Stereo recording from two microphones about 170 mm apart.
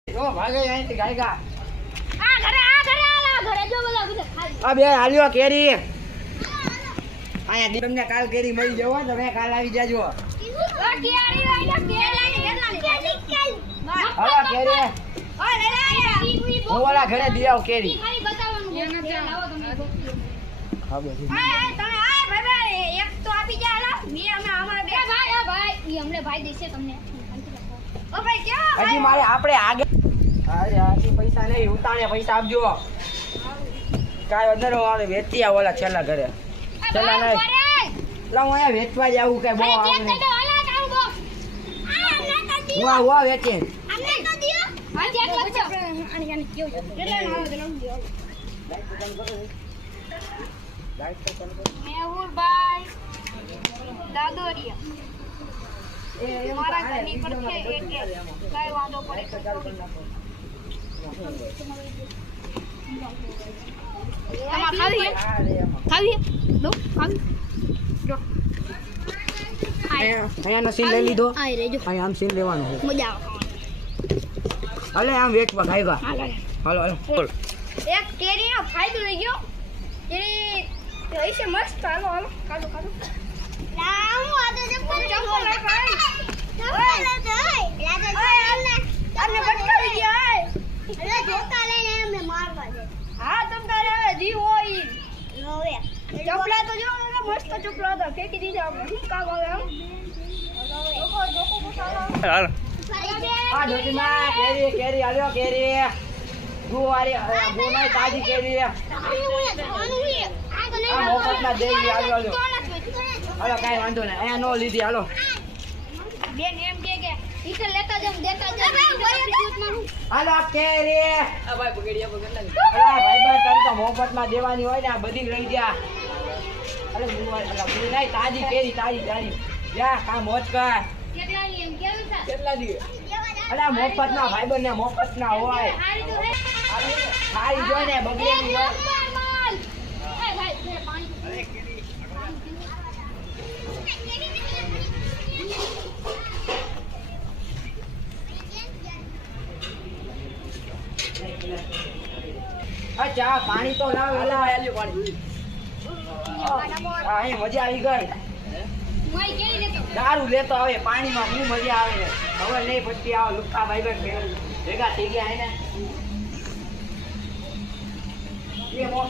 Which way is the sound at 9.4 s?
70° right (ahead or behind).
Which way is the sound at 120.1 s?
20° left (ahead or behind).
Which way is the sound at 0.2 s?
10° right (ahead or behind).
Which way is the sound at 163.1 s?
Centre (ahead or behind).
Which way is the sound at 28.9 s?
25° left (ahead or behind).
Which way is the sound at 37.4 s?
10° right (ahead or behind).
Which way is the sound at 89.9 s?
15° right (ahead or behind).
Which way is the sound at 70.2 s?
35° left (ahead or behind).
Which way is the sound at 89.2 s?
15° right (ahead or behind).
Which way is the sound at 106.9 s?
5° left (ahead or behind).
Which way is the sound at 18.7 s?
75° right (ahead or behind).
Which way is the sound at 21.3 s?
5° right (ahead or behind).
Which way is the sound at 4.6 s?
15° right (ahead or behind).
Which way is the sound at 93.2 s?
10° right (ahead or behind).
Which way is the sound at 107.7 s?
35° left (ahead or behind).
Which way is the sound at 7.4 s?
45° right (ahead or behind).